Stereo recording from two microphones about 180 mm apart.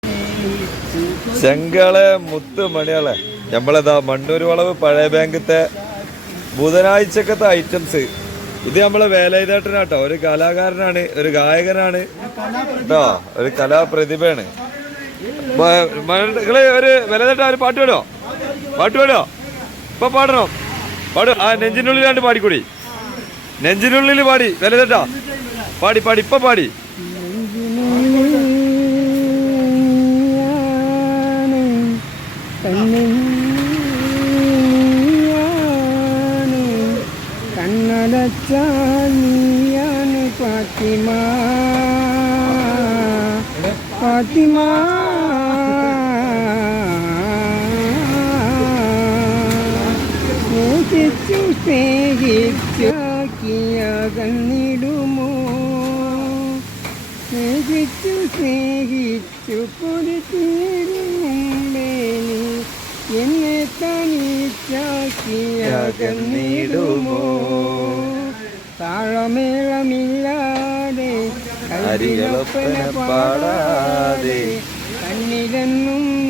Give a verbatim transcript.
ചെങ്കളെ മുത്ത് മണിയാളെ നമ്മളെതാ മണ്ണൂർ വളവ് പഴയ ബാങ്കത്തെ ബുധനാഴ്ചക്കത്തെ ഐറ്റംസ്. ഇത് നമ്മളെ വേലൈതേട്ടനാട്ടോ, ഒരു കലാകാരനാണ്, ഒരു ഗായകനാണ് കേട്ടോ, ഒരു കലാപ്രതിഭയാണ്. നിങ്ങള് ഒരു വേലൈതേട്ട ഒരു പാട്ട് പാടോ? പാട്ട് പാടോ? ഇപ്പൊ പാടണം, പാടും. ആ നെഞ്ചിനുള്ളിലാണ്ട് പാടിക്കൂടി, നെഞ്ചിനുള്ളിൽ പാടി വേലൈതേട്ടാ, പാടി പാടി ഇപ്പൊ പാടി. കണ്ണടച്ചാനിയാണ് ഫാത്തിമ, ഫാത്തിമ സ്നേഹിച്ചു സ്നേഹിച്ചാക്കിയ കണ്ണിടുമോ, സ്നേഹിച്ചു സ്നേഹിച്ചു പൊടിത്തീരുമ്പേ നീ എന്നെ തനിച്ചാക്കിയ കണ്ണിടുമോ. താളമേളമില്ലാതെ കരികളൊപ്പന പാടാതെ കണ്ണിലെന്നും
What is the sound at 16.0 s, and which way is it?
Speech, 5° left (ahead or behind).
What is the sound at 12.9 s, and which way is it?
Speech, 5° right (ahead or behind).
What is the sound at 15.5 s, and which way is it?
Speech, 15° left (ahead or behind).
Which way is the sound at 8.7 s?
40° left (ahead or behind).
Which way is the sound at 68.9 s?
Centre (ahead or behind).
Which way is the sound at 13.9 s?
5° left (ahead or behind).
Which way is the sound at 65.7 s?
10° left (ahead or behind).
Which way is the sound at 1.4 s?
Centre (ahead or behind).